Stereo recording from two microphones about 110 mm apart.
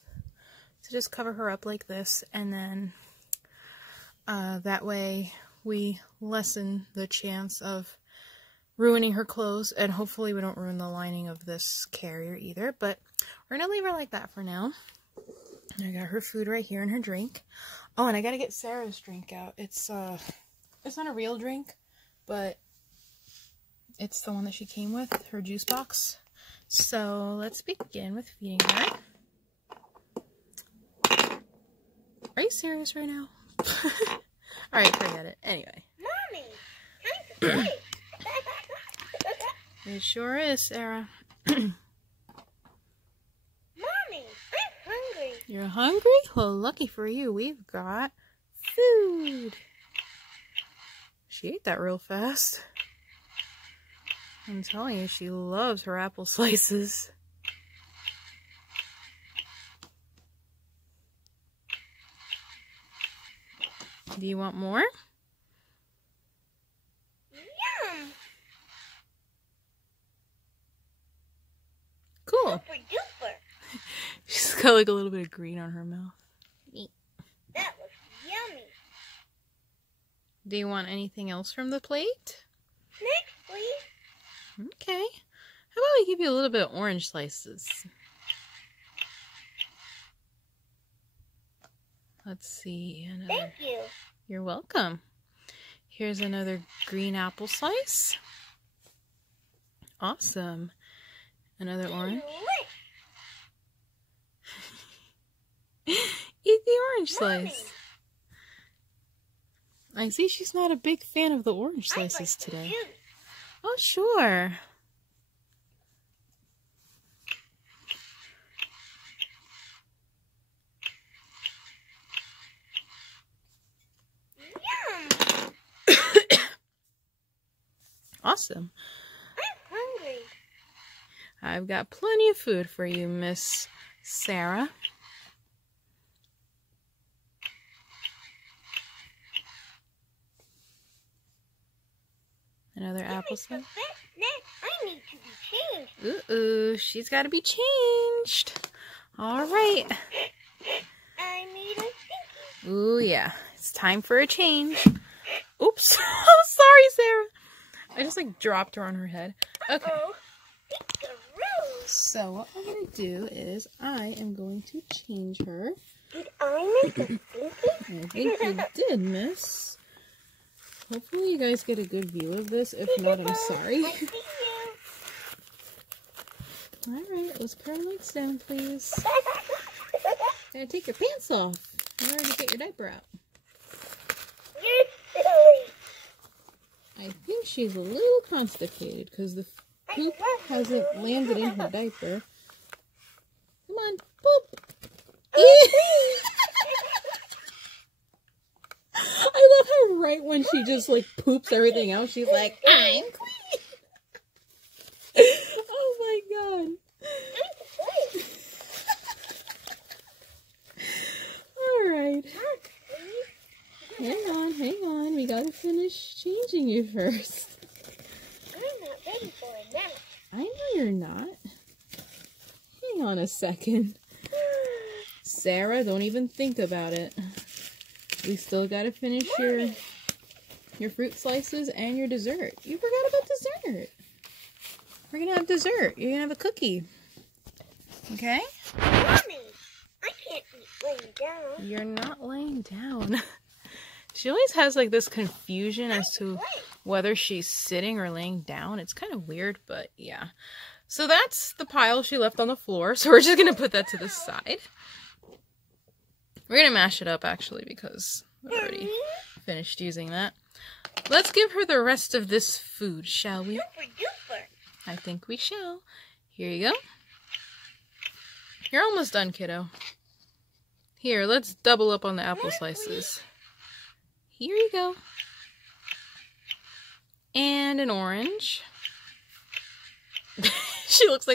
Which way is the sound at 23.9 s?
20° left (ahead or behind).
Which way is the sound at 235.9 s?
55° right (ahead or behind).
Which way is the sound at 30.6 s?
25° right (ahead or behind).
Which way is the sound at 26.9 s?
20° right (ahead or behind).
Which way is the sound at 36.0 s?
5° right (ahead or behind).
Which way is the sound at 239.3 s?
5° right (ahead or behind).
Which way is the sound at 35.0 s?
25° right (ahead or behind).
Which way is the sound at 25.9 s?
Centre (ahead or behind).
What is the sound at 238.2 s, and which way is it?
Speech, 15° right (ahead or behind).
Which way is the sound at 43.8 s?
15° right (ahead or behind).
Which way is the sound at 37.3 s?
10° right (ahead or behind).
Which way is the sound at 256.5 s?
5° right (ahead or behind).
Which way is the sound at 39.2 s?
20° right (ahead or behind).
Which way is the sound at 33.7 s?
35° right (ahead or behind).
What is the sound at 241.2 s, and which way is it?
A child's voice, 15° left (ahead or behind).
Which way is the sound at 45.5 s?
55° right (ahead or behind).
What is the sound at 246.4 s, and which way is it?
Speech, 30° right (ahead or behind).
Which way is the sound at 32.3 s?
40° right (ahead or behind).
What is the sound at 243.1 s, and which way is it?
Speech, 15° right (ahead or behind).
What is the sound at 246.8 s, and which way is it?
Speech, 5° right (ahead or behind).